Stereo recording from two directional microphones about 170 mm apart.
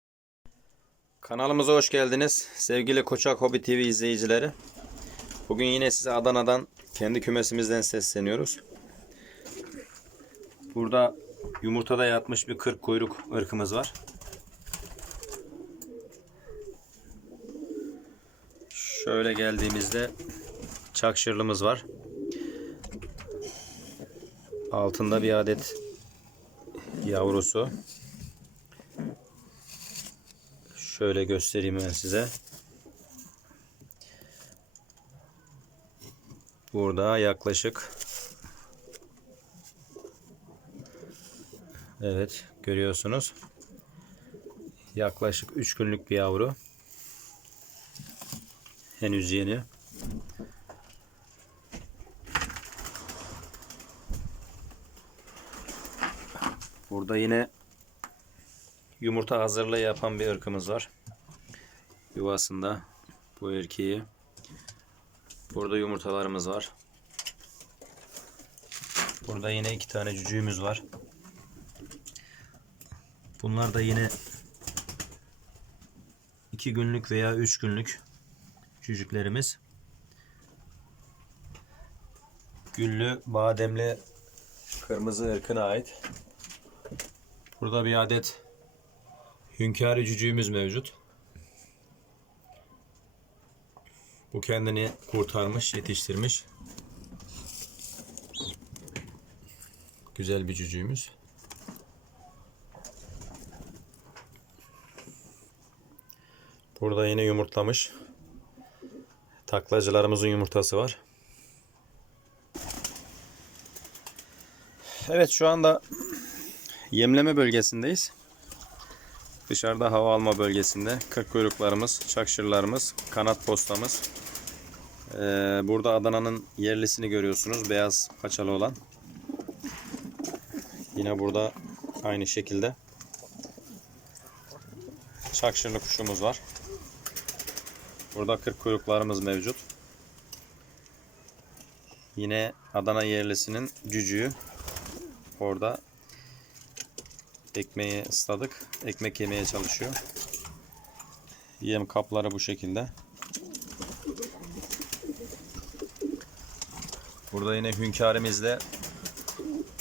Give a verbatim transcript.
Kanalımıza hoş geldiniz sevgili Koçak Hobi T V izleyicileri. Bugün yine size Adana'dan, kendi kümesimizden sesleniyoruz. Burada yumurtada yatmış bir kırk kuyruk ırkımız var. Şöyle geldiğimizde çakşırlımız var. Altında bir adet yavrusu. Şöyle göstereyim ben size. Burada yaklaşık, evet görüyorsunuz, yaklaşık üç günlük bir yavru. Henüz yeni. Burada yine yumurta hazırlığı yapan bir ırkımız var. Yuvasında bu erkeği. Burada yumurtalarımız var. Burada yine iki tane cücüğümüz var. Bunlar da yine iki günlük veya üç günlük cücüklerimiz. Güllü bademli kırmızı ırkına ait. Burada bir adet hünkârı cücüğümüz mevcut. Bu kendini kurtarmış, yetiştirmiş. Güzel bir cücüğümüz. Burada yine yumurtlamış taklacılarımızın yumurtası var. Evet, şu anda yemleme bölgesindeyiz. Dışarıda hava alma bölgesinde kırk kuyruklarımız, çakşırlarımız, kanat postamız. Ee, burada Adana'nın yerlisini görüyorsunuz, beyaz paçalı olan. Yine burada aynı şekilde çakşırlı kuşumuz var. Burada kırk kuyruklarımız mevcut. Yine Adana yerlisinin cücüğü. Orada ekmeği ısladık. Ekmek yemeye çalışıyor. Yem kapları bu şekilde. Burada yine hünkârımızla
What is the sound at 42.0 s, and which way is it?
Speech, 10° right (ahead or behind).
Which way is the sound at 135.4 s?
5° left (ahead or behind).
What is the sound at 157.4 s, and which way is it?
Speech, 10° right (ahead or behind).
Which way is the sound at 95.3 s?
40° right (ahead or behind).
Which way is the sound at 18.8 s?
10° left (ahead or behind).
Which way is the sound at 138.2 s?
Centre (ahead or behind).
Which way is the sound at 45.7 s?
10° right (ahead or behind).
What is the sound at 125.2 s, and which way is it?
Speech, centre (ahead or behind).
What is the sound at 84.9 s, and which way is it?
Speech, 20° left (ahead or behind).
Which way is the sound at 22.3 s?
Centre (ahead or behind).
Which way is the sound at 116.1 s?
20° left (ahead or behind).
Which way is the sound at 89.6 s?
35° right (ahead or behind).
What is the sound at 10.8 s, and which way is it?
Speech, 10° left (ahead or behind).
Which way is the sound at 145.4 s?
Centre (ahead or behind).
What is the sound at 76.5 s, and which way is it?
Speech, 45° right (ahead or behind).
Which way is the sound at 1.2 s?
5° left (ahead or behind).